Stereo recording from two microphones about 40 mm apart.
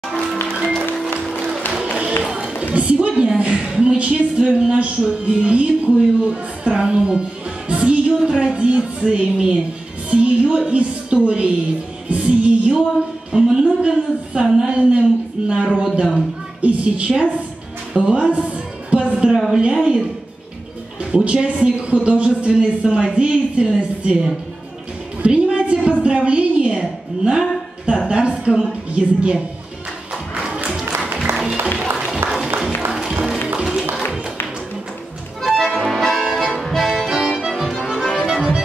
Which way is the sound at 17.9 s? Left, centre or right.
Centre.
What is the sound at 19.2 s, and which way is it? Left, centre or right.
Speech, right.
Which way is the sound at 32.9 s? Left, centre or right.
Centre.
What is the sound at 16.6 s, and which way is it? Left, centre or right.
A woman's voice, right.